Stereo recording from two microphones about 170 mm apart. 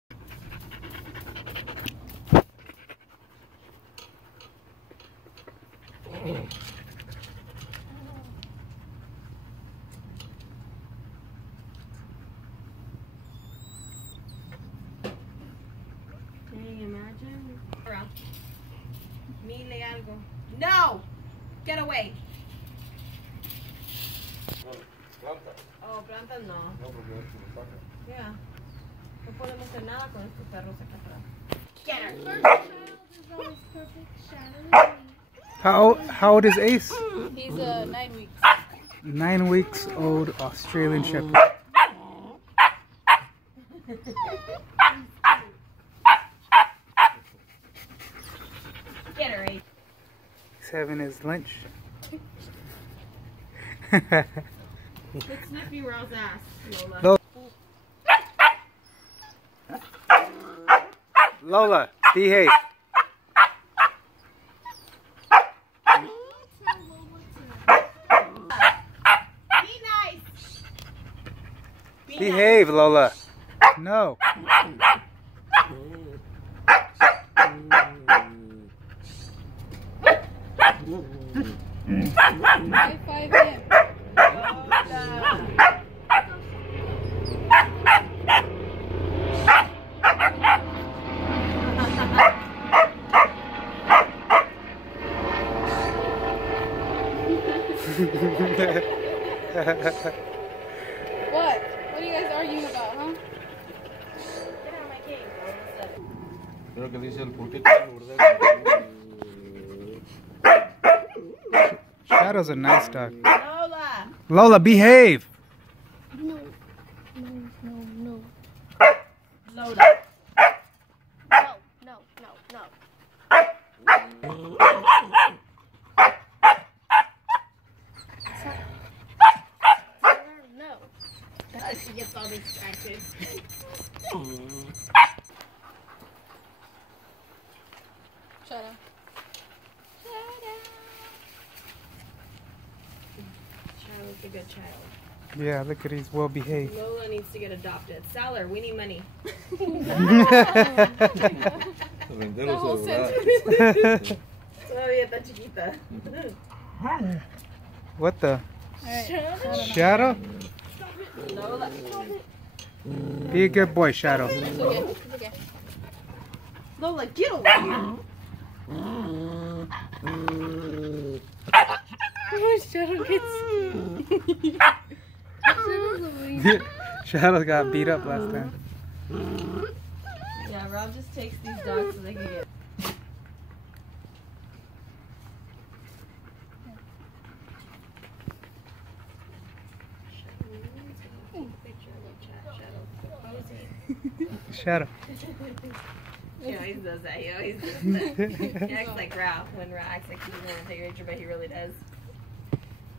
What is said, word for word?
Mile algo. No! Get away. Plantas. Oh, plantas no. No, porque es que saca. Yeah. No podemos hacer nada con estos perros acá atrás. Get her. First child is always perfect. Shadow. How how old is Ace? He's uh nine weeks. Nine weeks old Australian Shepherd. Get her, Ace. He's having his lunch. Let's sniff you Ral's ass, Lola. Lola, behave. Be nice. Be behave, nice. Lola. No. High five him. What? What are you guys arguing about, huh? Get out of my cage. Creo que dice el pulquito. Shadow's a nice dog. Lola! Lola, behave! No. No, no, no. Lola. No, no, no, no. No. She gets all distracted. Shadow. Shadow's a good child. Yeah, look at he's well behaved. Lola needs to get adopted. Sell her, we need money. The whole sentence. Todavía está chiquita. What the? Right. Shadow? Lola. Be a good boy, Shadow. It's okay. It's okay. Lola, get over here. Shadow gets Shadow got beat up last time. Yeah, Rob just takes these dogs so they can get. Shadow. He always does that. He always does that. He acts like Ralph when Ralph acts like he doesn't want to take a picture, but he really does.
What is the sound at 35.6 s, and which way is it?
Speech, 15° left (ahead or behind).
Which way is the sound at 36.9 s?
5° right (ahead or behind).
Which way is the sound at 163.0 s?
5° left (ahead or behind).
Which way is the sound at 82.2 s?
15° left (ahead or behind).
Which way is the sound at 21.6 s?
60° left (ahead or behind).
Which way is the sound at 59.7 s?
Centre (ahead or behind).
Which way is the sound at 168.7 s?
Centre (ahead or behind).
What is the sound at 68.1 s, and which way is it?
Dog, 5° left (ahead or behind).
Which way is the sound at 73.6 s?
10° left (ahead or behind).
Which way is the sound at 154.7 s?
50° left (ahead or behind).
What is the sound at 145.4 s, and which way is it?
Speech, 5° left (ahead or behind).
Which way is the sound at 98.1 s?
40° right (ahead or behind).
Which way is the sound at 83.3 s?
15° left (ahead or behind).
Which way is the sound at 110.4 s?
65° left (ahead or behind).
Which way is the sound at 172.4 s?
55° left (ahead or behind).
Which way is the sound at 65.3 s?
5° left (ahead or behind).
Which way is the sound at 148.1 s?
55° left (ahead or behind).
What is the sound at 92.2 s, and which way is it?
Dog, 5° left (ahead or behind).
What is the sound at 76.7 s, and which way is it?
Dog, centre (ahead or behind).